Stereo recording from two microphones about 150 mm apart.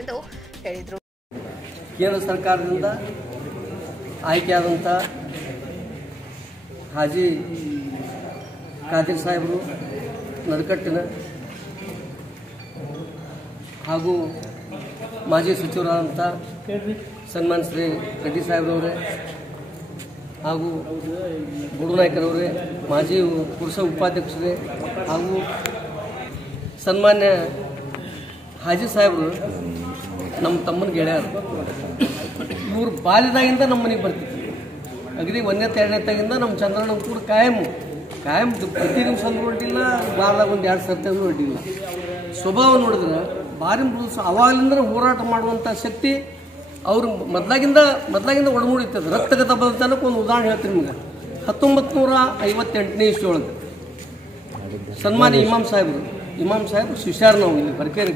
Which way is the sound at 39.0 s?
15° right (ahead or behind).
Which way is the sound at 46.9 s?
Centre (ahead or behind).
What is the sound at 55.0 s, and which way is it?
A man's voice, 5° right (ahead or behind).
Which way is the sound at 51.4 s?
5° right (ahead or behind).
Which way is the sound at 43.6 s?
25° right (ahead or behind).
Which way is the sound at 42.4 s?
40° right (ahead or behind).